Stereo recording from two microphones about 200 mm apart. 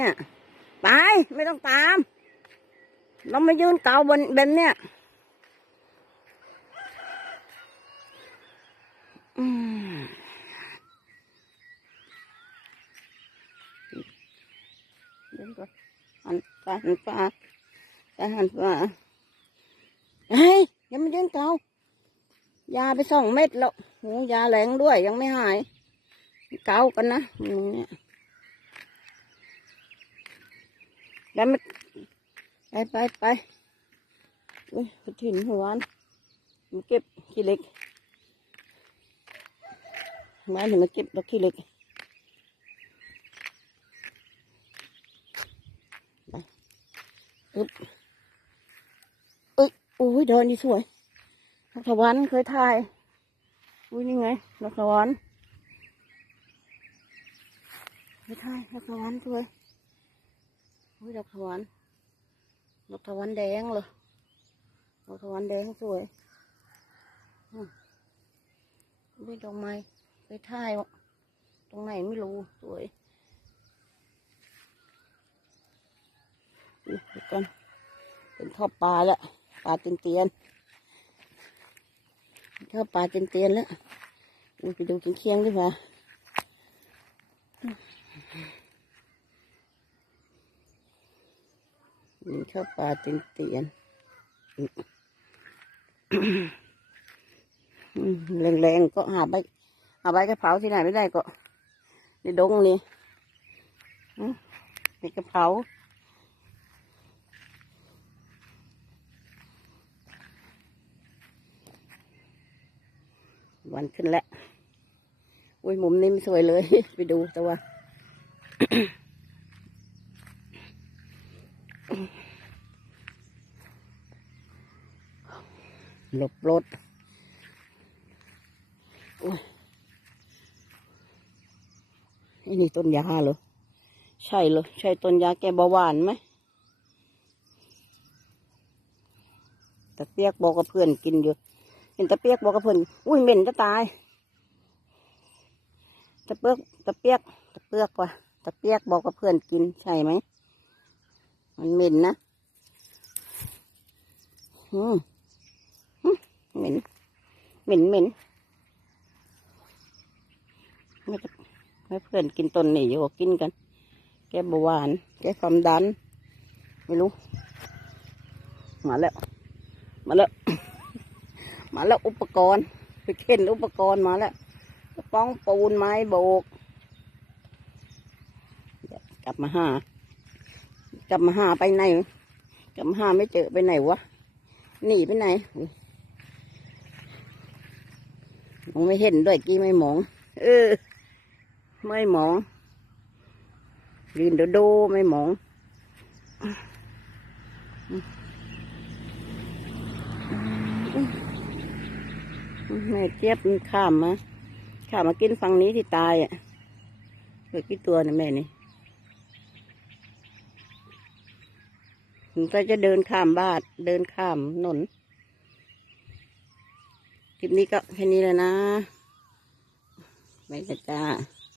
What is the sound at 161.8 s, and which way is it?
Speech, 10° left (ahead or behind).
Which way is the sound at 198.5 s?
30° left (ahead or behind).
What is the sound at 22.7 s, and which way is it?
Speech, 20° left (ahead or behind).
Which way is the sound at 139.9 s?
10° left (ahead or behind).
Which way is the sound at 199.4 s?
35° left (ahead or behind).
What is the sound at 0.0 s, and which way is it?
Speech, 15° left (ahead or behind).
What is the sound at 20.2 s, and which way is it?
Speech, 25° left (ahead or behind).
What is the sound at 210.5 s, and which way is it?
Bird, 40° left (ahead or behind).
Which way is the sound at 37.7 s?
Centre (ahead or behind).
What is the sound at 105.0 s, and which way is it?
Speech, 15° left (ahead or behind).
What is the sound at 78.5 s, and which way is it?
Speech, 30° left (ahead or behind).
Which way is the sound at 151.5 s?
20° left (ahead or behind).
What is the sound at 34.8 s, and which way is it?
Speech, 30° left (ahead or behind).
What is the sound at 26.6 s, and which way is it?
Speech, 20° left (ahead or behind).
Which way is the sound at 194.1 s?
5° left (ahead or behind).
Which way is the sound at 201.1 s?
15° right (ahead or behind).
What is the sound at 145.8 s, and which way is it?
Speech, 10° left (ahead or behind).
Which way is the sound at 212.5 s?
10° left (ahead or behind).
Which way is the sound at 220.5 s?
5° left (ahead or behind).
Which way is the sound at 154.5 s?
20° left (ahead or behind).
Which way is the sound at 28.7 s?
Centre (ahead or behind).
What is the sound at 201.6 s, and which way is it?
Vehicle, 45° right (ahead or behind).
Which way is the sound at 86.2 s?
10° left (ahead or behind).